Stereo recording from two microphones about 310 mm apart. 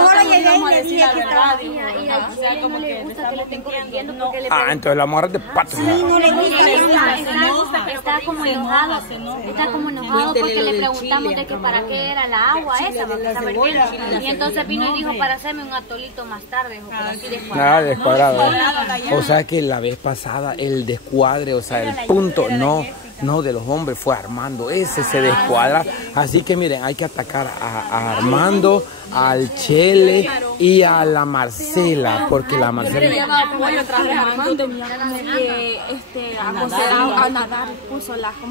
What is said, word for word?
Ahora llegué y le dije que estaba fija y a ella no le gusta que lo estén corrigiendo porque le... Ah, entonces la mujer de pato. Sí, no le gusta. Está como enojado. Está como enojado porque le preguntamos de que para qué era la agua esa, porque estaba hirviendo. Y entonces vino y dijo para hacerme un atolito más tarde, pero así descuadrado. Ah, descuadrado. O sea que la vez pasada el descuadre, o sea, el punto, no... No, de los hombres fue Armando, ese se descuadra. Así que miren, hay que atacar a, a Armando, al Chele y a la Marcela, porque la Marcela... Armando tenía que este, a nadar y puso la...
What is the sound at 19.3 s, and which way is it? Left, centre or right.
Speech, centre.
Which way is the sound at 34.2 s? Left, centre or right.
Centre.